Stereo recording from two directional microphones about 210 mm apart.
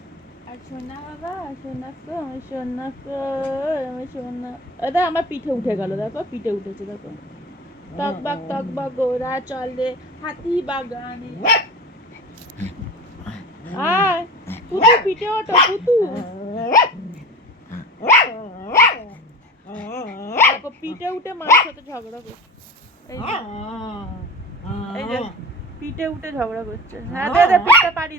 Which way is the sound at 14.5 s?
10° left (ahead or behind).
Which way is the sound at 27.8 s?
15° right (ahead or behind).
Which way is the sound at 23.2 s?
30° left (ahead or behind).